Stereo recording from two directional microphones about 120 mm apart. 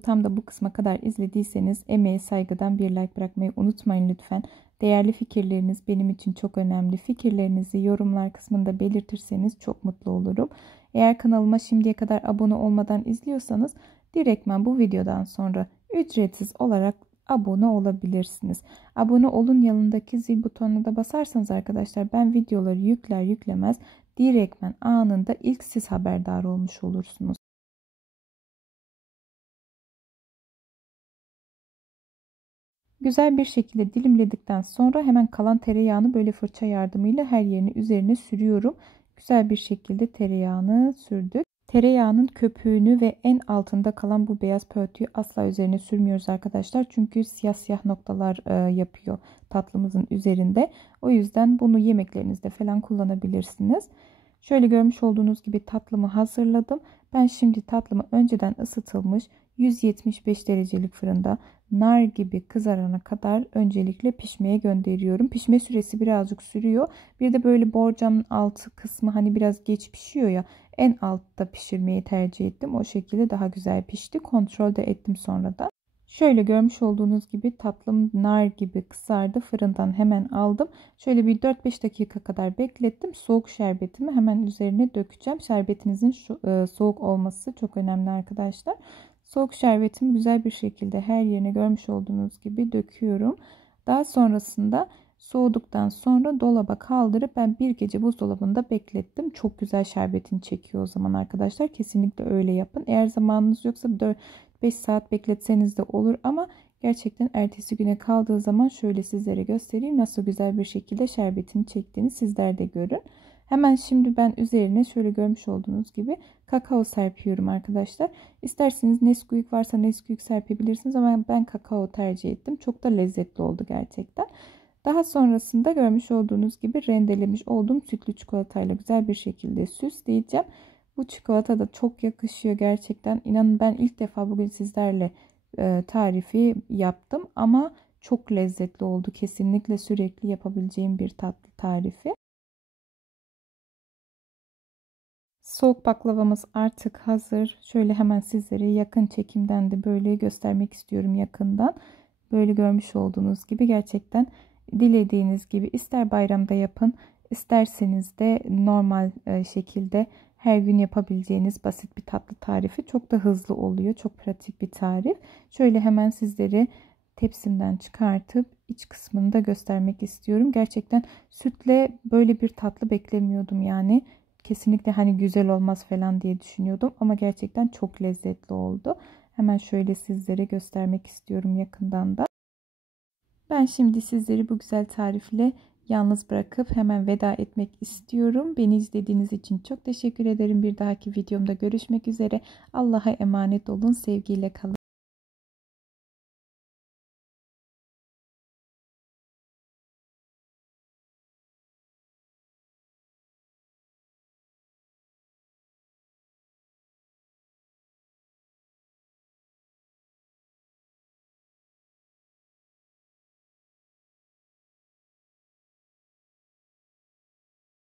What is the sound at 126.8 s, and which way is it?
A woman's voice, 40° right (ahead or behind).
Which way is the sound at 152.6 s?
25° right (ahead or behind).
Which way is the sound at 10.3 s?
35° right (ahead or behind).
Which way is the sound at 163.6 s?
30° right (ahead or behind).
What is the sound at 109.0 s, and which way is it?
A woman's voice, 40° right (ahead or behind).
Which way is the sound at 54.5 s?
40° right (ahead or behind).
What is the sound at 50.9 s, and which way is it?
Speech, 30° right (ahead or behind).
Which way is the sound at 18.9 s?
25° right (ahead or behind).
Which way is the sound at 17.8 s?
45° right (ahead or behind).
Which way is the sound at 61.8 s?
25° right (ahead or behind).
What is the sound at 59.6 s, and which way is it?
Speech, 35° right (ahead or behind).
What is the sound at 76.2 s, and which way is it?
A woman's voice, 45° right (ahead or behind).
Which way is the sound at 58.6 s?
15° right (ahead or behind).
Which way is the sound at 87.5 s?
40° right (ahead or behind).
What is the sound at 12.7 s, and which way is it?
Speech, 35° right (ahead or behind).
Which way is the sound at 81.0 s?
35° right (ahead or behind).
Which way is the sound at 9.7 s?
25° right (ahead or behind).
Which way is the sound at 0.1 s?
40° right (ahead or behind).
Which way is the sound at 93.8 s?
45° right (ahead or behind).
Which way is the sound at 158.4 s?
20° right (ahead or behind).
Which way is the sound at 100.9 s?
30° right (ahead or behind).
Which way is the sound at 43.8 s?
50° right (ahead or behind).